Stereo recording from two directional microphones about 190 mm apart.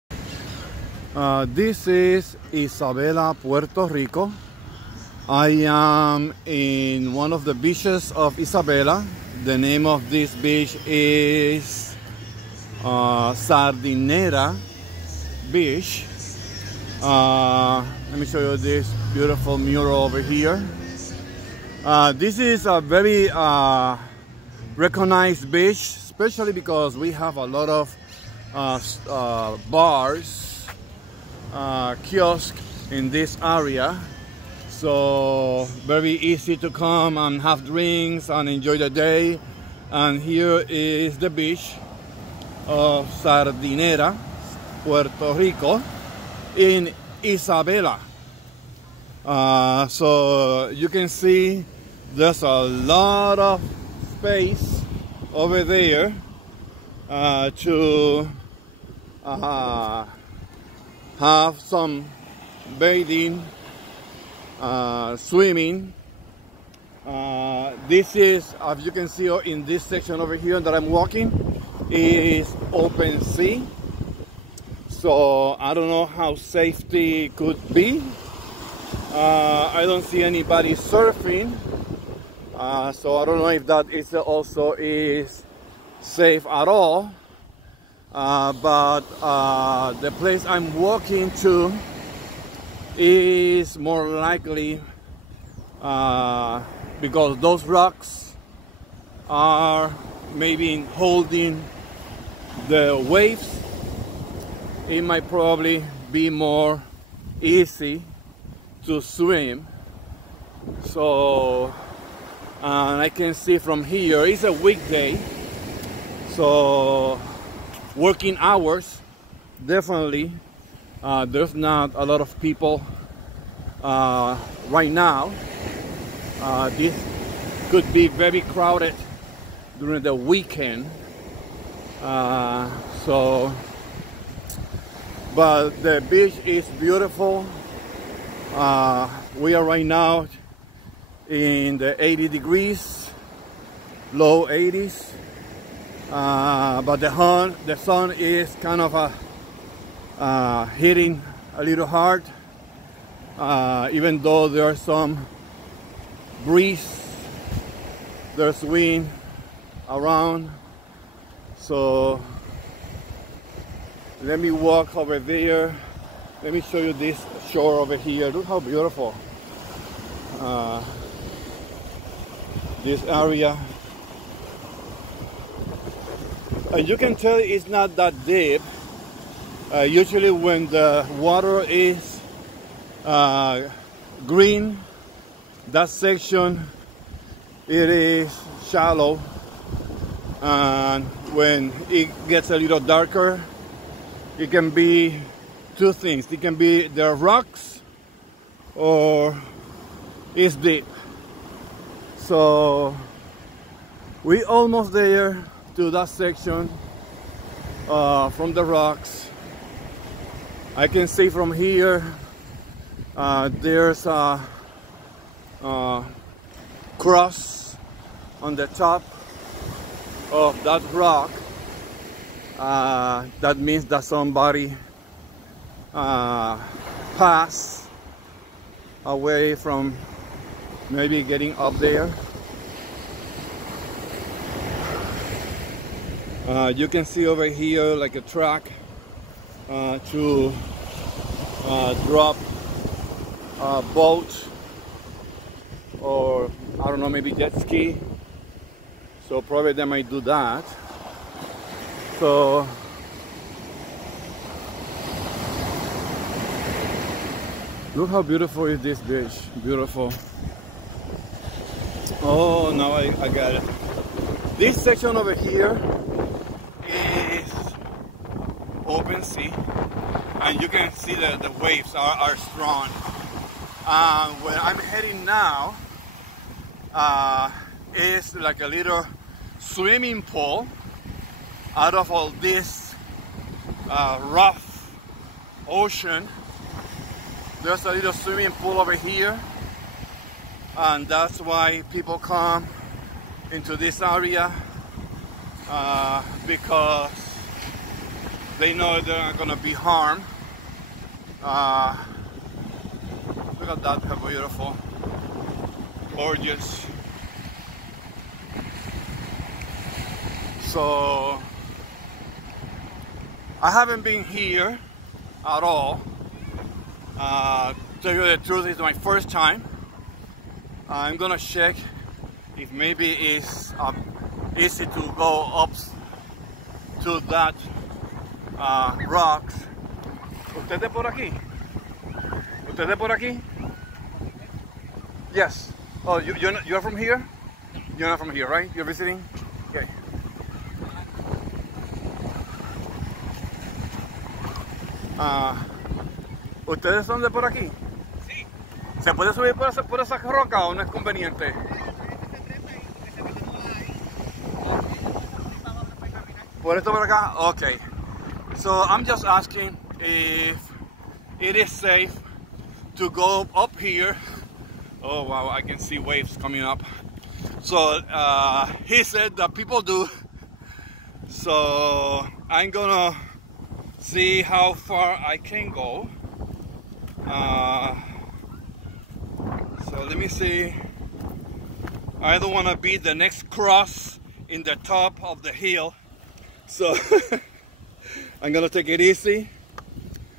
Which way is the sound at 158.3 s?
20° right (ahead or behind).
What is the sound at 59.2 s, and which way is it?
Mantra, 20° right (ahead or behind).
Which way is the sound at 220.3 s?
30° right (ahead or behind).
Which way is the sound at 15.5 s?
35° right (ahead or behind).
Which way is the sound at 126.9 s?
45° right (ahead or behind).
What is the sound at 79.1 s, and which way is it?
Speech, 40° right (ahead or behind).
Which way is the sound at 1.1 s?
15° right (ahead or behind).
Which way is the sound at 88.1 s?
20° right (ahead or behind).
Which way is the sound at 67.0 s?
40° right (ahead or behind).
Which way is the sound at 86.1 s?
25° right (ahead or behind).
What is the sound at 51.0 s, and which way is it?
Speech, 40° right (ahead or behind).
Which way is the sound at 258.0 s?
25° right (ahead or behind).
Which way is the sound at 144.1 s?
25° right (ahead or behind).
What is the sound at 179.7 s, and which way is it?
Speech, 30° right (ahead or behind).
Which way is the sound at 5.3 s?
25° right (ahead or behind).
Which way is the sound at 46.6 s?
20° right (ahead or behind).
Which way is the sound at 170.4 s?
30° right (ahead or behind).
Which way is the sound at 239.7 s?
40° right (ahead or behind).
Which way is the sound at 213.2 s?
20° right (ahead or behind).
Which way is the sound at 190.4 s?
30° right (ahead or behind).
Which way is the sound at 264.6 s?
30° right (ahead or behind).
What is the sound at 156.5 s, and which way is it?
Speech, 25° right (ahead or behind).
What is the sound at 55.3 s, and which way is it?
Mantra, 30° right (ahead or behind).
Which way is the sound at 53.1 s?
15° right (ahead or behind).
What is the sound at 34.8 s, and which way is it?
Speech, 25° right (ahead or behind).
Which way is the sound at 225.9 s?
25° right (ahead or behind).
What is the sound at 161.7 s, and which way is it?
Speech, 20° right (ahead or behind).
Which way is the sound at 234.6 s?
45° right (ahead or behind).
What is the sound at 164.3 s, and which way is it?
Speech, 20° right (ahead or behind).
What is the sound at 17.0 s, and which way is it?
Speech, 40° right (ahead or behind).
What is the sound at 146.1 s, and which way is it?
Speech, 20° right (ahead or behind).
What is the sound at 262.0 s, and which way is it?
Speech, 35° right (ahead or behind).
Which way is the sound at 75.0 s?
25° right (ahead or behind).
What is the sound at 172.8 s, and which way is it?
Speech, 30° right (ahead or behind).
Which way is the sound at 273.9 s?
25° right (ahead or behind).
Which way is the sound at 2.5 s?
20° right (ahead or behind).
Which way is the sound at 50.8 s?
20° right (ahead or behind).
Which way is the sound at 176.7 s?
35° right (ahead or behind).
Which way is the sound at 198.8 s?
30° right (ahead or behind).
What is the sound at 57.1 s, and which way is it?
Speech, 40° right (ahead or behind).